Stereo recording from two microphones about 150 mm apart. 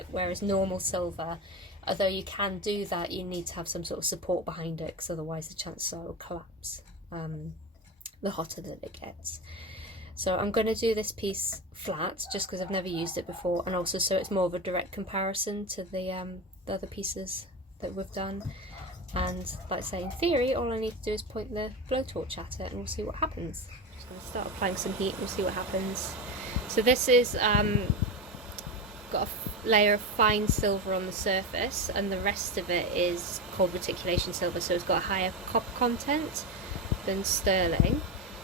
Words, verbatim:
whereas normal silver, although you can do that, you need to have some sort of support behind it, because otherwise the chances are it will collapse um, the hotter that it gets. So I'm going to do this piece flat, just because I've never used it before, and also so it's more of a direct comparison to the, um, the other pieces that we've done. And like I say, in theory, all I need to do is point the blowtorch at it and we'll see what happens. Just going to start applying some heat and we'll see what happens. So this is um, got a layer of fine silver on the surface, and the rest of it is cold reticulation silver, so it's got a higher copper content than sterling.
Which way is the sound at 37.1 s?
50° right (ahead or behind).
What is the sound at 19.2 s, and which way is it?
A woman's voice, 40° right (ahead or behind).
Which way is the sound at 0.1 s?
40° right (ahead or behind).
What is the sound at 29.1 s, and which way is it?
A woman's voice, 50° right (ahead or behind).